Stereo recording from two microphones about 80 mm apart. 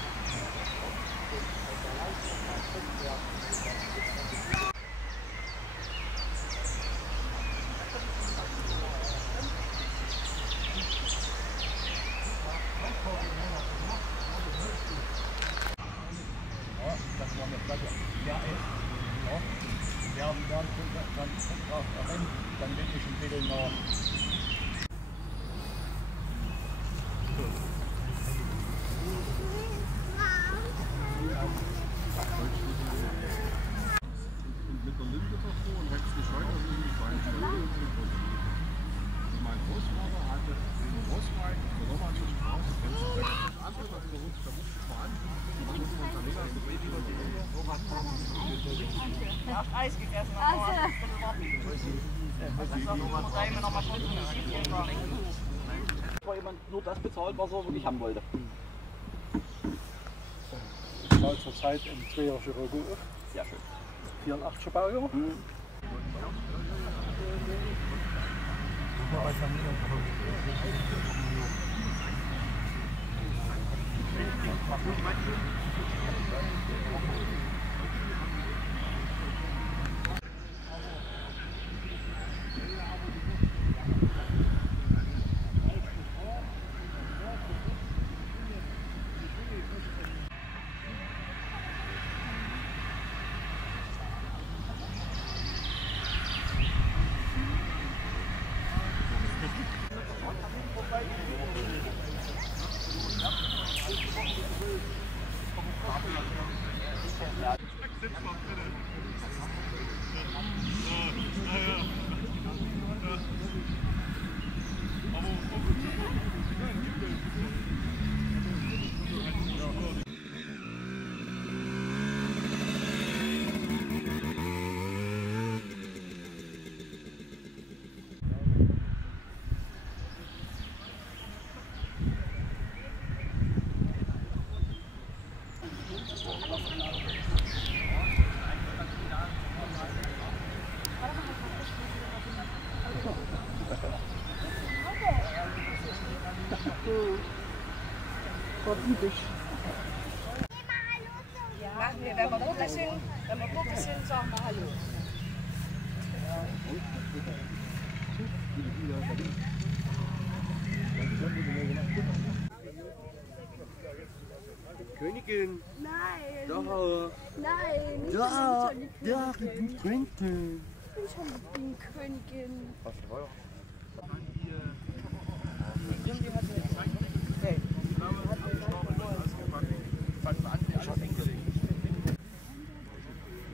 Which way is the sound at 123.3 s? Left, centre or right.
Left.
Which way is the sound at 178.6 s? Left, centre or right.
Left.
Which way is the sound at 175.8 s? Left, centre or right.
Left.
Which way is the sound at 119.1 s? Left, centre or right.
Left.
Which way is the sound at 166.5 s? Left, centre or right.
Left.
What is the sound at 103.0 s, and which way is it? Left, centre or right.
Bird, centre.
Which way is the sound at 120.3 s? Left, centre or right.
Centre.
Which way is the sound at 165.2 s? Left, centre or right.
Left.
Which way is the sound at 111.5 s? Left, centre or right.
Left.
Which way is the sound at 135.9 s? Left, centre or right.
Centre.